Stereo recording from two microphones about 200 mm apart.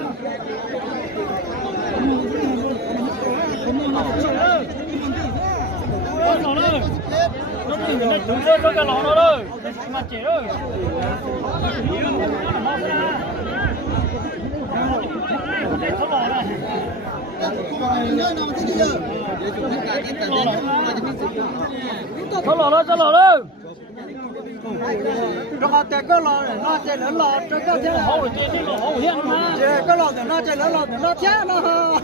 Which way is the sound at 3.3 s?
55° right (ahead or behind).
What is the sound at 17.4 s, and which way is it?
Speech, 55° right (ahead or behind).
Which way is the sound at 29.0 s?
25° left (ahead or behind).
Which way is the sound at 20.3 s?
35° right (ahead or behind).